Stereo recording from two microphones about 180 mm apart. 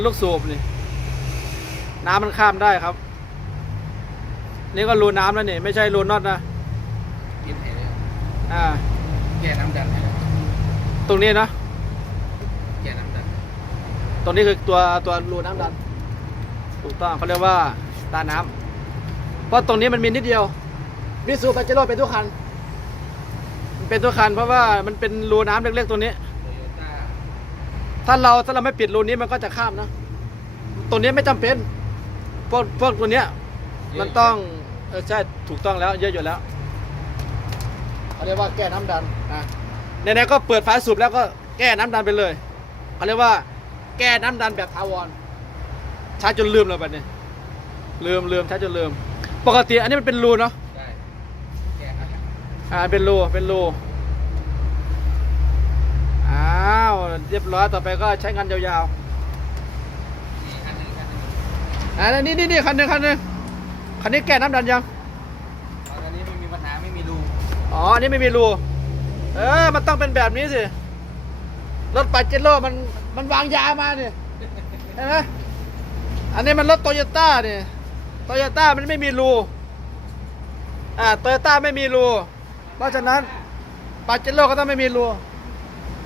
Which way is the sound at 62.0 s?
10° right (ahead or behind).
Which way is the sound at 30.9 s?
Centre (ahead or behind).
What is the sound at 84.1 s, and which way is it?
Speech, 5° left (ahead or behind).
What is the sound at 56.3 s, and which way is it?
Speech, 5° left (ahead or behind).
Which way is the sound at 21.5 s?
15° right (ahead or behind).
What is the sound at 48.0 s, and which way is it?
Speech, 5° left (ahead or behind).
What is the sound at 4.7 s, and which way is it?
Speech, 5° left (ahead or behind).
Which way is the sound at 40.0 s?
Centre (ahead or behind).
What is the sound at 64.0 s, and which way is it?
Speech, 10° left (ahead or behind).